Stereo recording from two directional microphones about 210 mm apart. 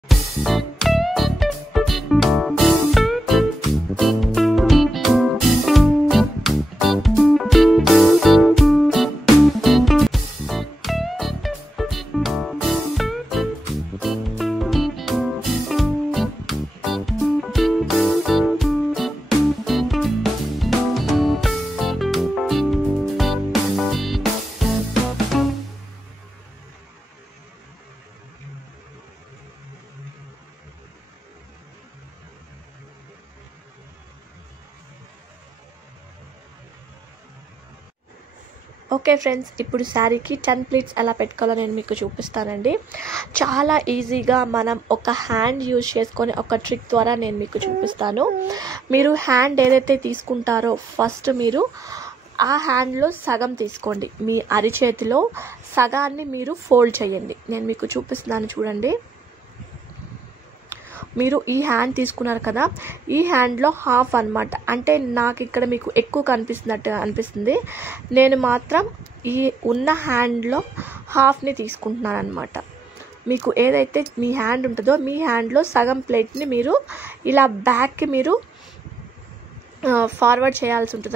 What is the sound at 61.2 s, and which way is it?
A woman's voice, 10° right (ahead or behind).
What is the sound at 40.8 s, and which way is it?
A woman's voice, 15° right (ahead or behind).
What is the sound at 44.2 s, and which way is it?
A woman's voice, 15° right (ahead or behind).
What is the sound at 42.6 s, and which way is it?
A woman's voice, 10° right (ahead or behind).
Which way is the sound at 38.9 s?
15° right (ahead or behind).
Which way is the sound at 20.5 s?
Centre (ahead or behind).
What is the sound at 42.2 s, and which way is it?
A woman's voice, 20° right (ahead or behind).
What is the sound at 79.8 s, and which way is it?
A woman's voice, 10° right (ahead or behind).